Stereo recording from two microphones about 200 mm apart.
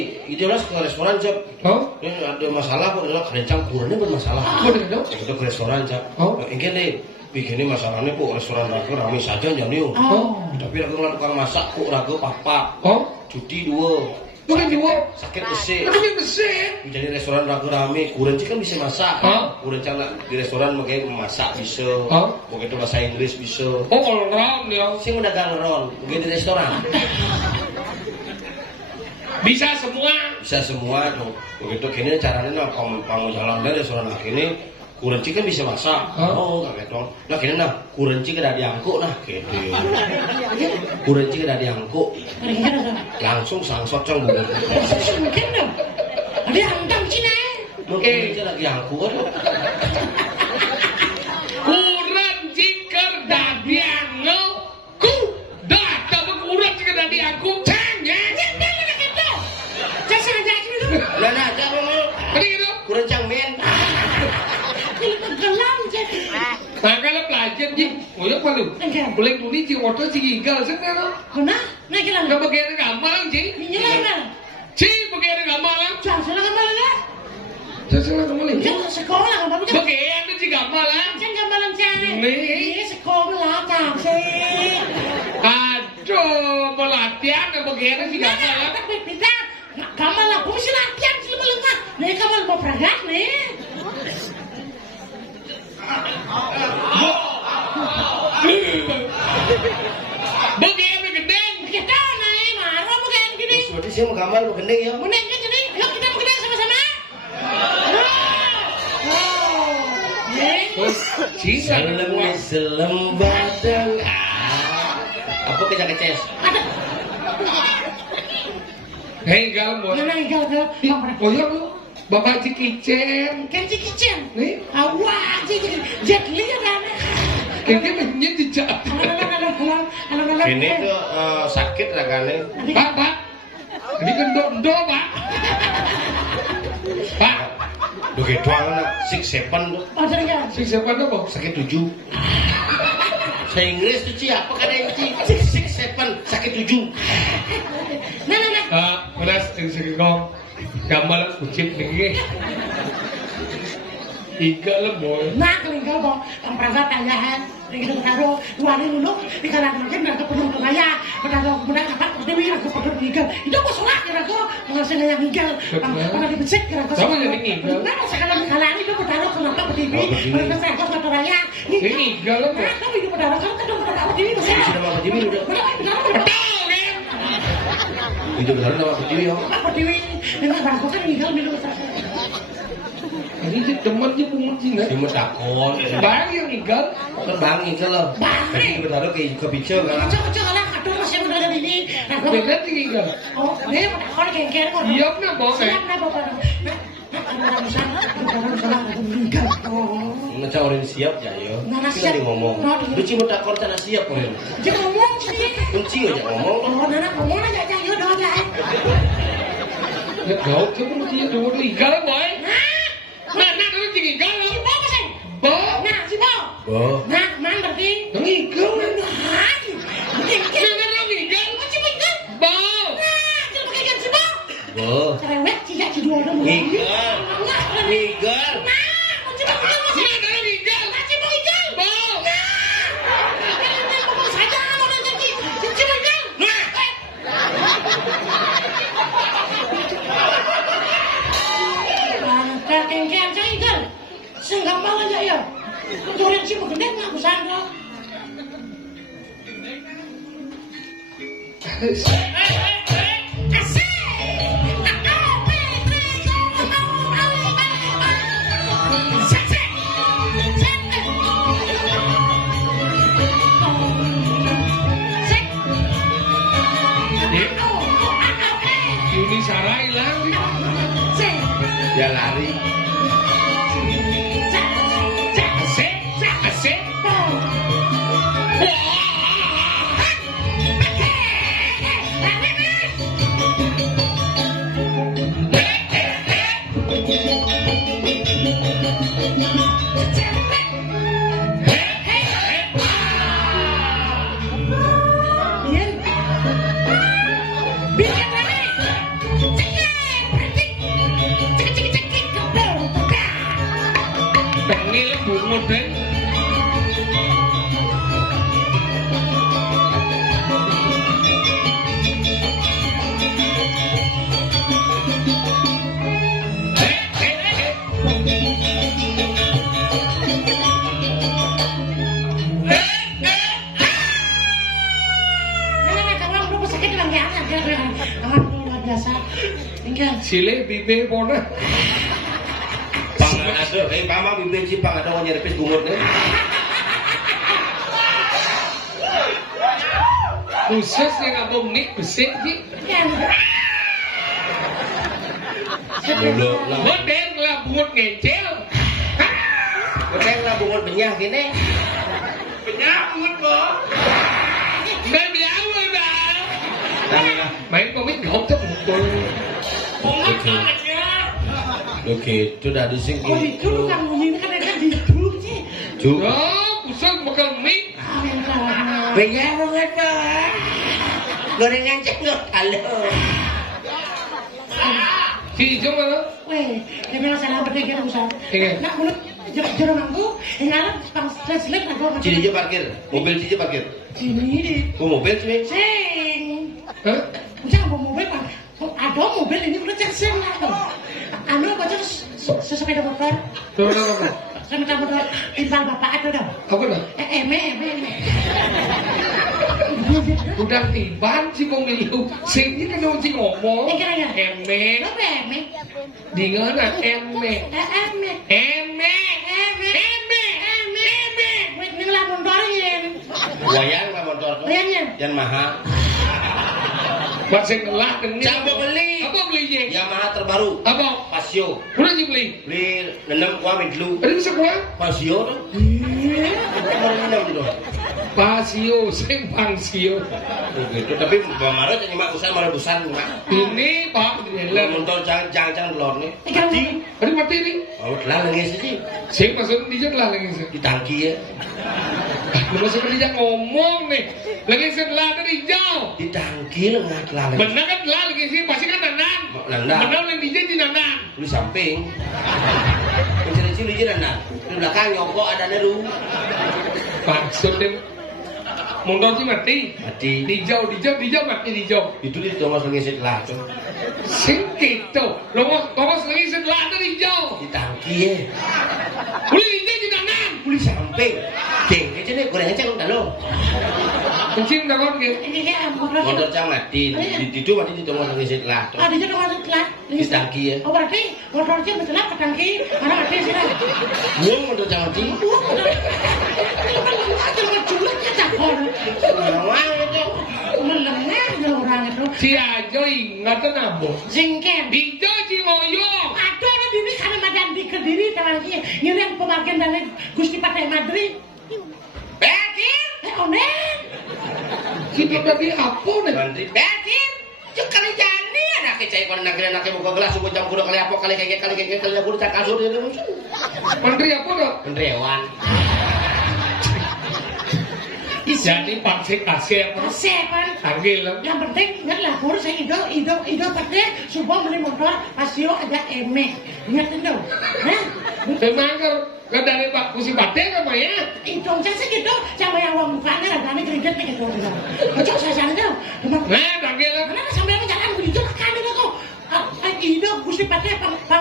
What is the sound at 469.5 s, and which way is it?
A woman's voice, 45° right (ahead or behind).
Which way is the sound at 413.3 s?
20° left (ahead or behind).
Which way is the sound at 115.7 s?
45° right (ahead or behind).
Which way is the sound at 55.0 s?
45° right (ahead or behind).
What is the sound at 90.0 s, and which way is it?
A woman's voice, 45° right (ahead or behind).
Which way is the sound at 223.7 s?
45° right (ahead or behind).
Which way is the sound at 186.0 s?
45° right (ahead or behind).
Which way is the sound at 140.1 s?
45° right (ahead or behind).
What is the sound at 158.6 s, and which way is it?
Speech, 45° right (ahead or behind).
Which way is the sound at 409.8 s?
45° right (ahead or behind).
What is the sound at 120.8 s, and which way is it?
A woman's voice, 45° right (ahead or behind).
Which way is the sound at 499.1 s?
45° right (ahead or behind).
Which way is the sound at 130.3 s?
45° right (ahead or behind).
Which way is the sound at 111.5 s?
45° right (ahead or behind).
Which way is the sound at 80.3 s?
45° right (ahead or behind).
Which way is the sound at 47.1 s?
45° right (ahead or behind).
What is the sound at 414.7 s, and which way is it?
A woman's voice, 45° right (ahead or behind).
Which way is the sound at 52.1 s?
45° right (ahead or behind).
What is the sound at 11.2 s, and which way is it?
Speech, 45° right (ahead or behind).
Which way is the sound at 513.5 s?
20° left (ahead or behind).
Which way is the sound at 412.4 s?
45° right (ahead or behind).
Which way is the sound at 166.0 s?
45° right (ahead or behind).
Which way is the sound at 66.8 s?
45° right (ahead or behind).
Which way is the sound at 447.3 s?
45° right (ahead or behind).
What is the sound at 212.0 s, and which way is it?
Cat, 45° right (ahead or behind).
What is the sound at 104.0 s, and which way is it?
Speech, 45° right (ahead or behind).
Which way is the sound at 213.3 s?
45° right (ahead or behind).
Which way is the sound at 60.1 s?
45° right (ahead or behind).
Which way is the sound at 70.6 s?
45° right (ahead or behind).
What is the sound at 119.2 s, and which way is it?
A woman's voice, 45° right (ahead or behind).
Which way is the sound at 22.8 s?
45° right (ahead or behind).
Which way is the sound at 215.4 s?
45° right (ahead or behind).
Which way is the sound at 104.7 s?
45° right (ahead or behind).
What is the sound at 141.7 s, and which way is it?
Speech, 45° right (ahead or behind).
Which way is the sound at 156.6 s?
45° right (ahead or behind).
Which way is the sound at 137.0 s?
45° right (ahead or behind).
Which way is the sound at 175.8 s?
45° right (ahead or behind).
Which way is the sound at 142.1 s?
45° right (ahead or behind).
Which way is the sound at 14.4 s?
45° right (ahead or behind).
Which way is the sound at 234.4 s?
45° right (ahead or behind).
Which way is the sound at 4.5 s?
45° right (ahead or behind).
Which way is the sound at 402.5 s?
45° right (ahead or behind).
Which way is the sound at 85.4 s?
40° right (ahead or behind).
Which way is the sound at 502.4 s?
45° right (ahead or behind).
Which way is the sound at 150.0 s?
45° right (ahead or behind).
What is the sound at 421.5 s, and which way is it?
A woman's voice, 45° right (ahead or behind).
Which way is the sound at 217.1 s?
45° right (ahead or behind).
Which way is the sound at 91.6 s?
45° right (ahead or behind).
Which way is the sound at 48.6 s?
45° right (ahead or behind).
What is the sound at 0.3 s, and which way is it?
Speech, 45° right (ahead or behind).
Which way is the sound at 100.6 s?
45° right (ahead or behind).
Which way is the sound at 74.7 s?
45° right (ahead or behind).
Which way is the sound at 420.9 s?
45° right (ahead or behind).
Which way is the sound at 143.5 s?
45° right (ahead or behind).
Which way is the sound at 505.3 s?
45° right (ahead or behind).